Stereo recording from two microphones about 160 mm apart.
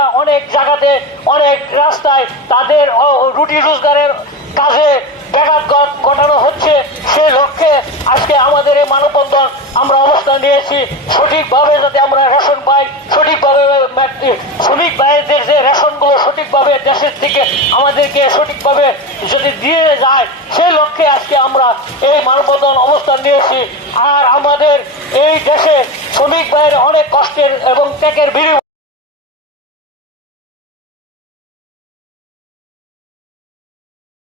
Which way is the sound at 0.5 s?
25° left (ahead or behind).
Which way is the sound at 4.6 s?
25° left (ahead or behind).